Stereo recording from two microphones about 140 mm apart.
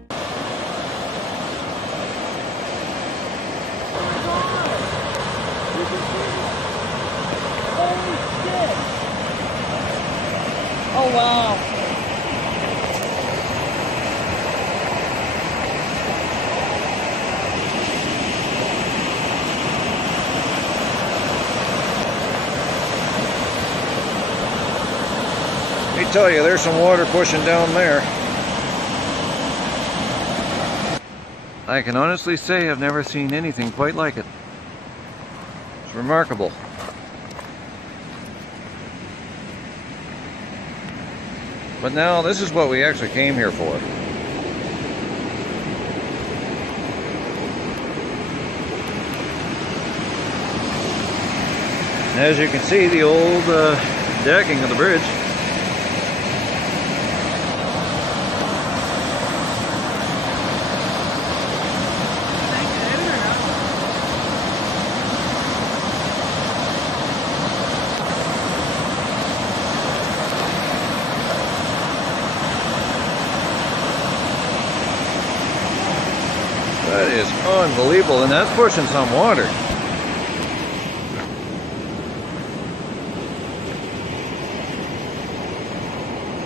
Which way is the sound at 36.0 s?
5° right (ahead or behind).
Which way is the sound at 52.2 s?
5° right (ahead or behind).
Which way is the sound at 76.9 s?
Centre (ahead or behind).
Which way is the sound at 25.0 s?
Centre (ahead or behind).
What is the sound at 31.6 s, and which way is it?
Speech, 10° right (ahead or behind).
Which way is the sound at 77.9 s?
Centre (ahead or behind).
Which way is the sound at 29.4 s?
Centre (ahead or behind).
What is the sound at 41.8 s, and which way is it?
Speech, 5° right (ahead or behind).